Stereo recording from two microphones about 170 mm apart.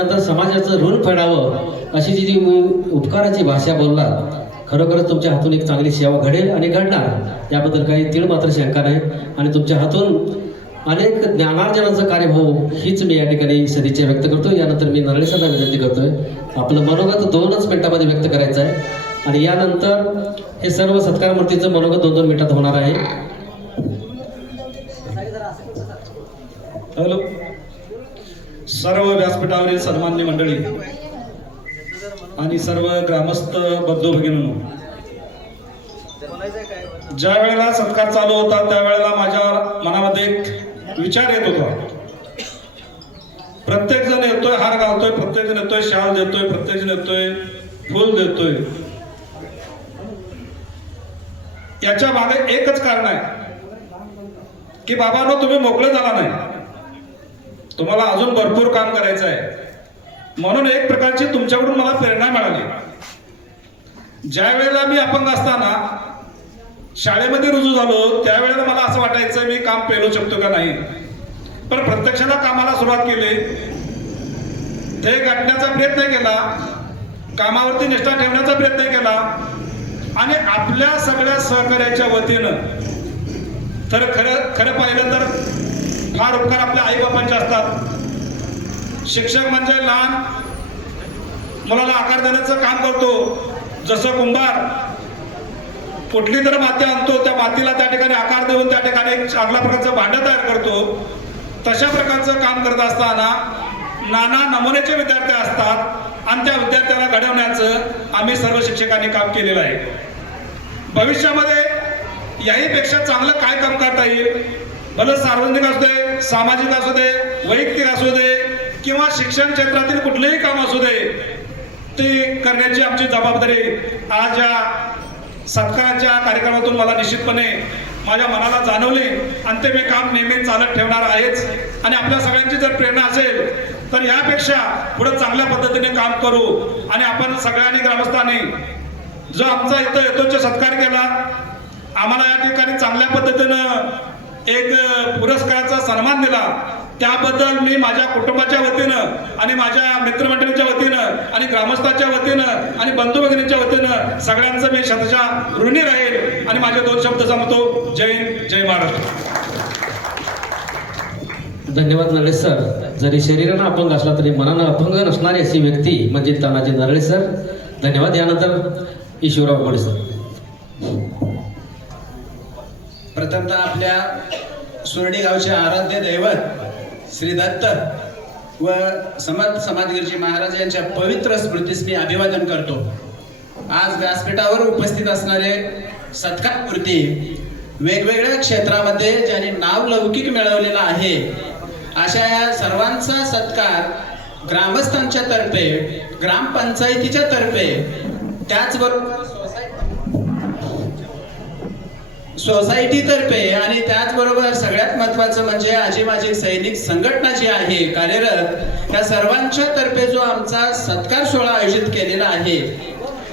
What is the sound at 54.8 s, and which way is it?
Speech, 40° right (ahead or behind).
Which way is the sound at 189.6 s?
35° right (ahead or behind).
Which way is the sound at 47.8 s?
35° right (ahead or behind).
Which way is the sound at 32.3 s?
40° right (ahead or behind).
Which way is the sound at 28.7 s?
40° right (ahead or behind).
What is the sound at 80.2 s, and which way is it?
A man's voice, 35° right (ahead or behind).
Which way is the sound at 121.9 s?
40° right (ahead or behind).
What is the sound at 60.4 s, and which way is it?
Speech, 40° right (ahead or behind).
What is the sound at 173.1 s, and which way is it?
A man's voice, 35° right (ahead or behind).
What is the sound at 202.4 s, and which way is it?
Music, 40° right (ahead or behind).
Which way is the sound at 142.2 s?
40° right (ahead or behind).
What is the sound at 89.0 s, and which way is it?
A man's voice, 40° right (ahead or behind).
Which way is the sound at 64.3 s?
40° right (ahead or behind).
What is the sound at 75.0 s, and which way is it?
A man's voice, 35° right (ahead or behind).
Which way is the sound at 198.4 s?
40° right (ahead or behind).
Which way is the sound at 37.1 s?
40° right (ahead or behind).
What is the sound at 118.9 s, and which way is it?
A man's voice, 40° right (ahead or behind).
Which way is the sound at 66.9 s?
40° right (ahead or behind).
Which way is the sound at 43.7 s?
40° right (ahead or behind).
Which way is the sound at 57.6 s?
40° right (ahead or behind).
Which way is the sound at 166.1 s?
35° right (ahead or behind).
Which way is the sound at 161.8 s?
35° right (ahead or behind).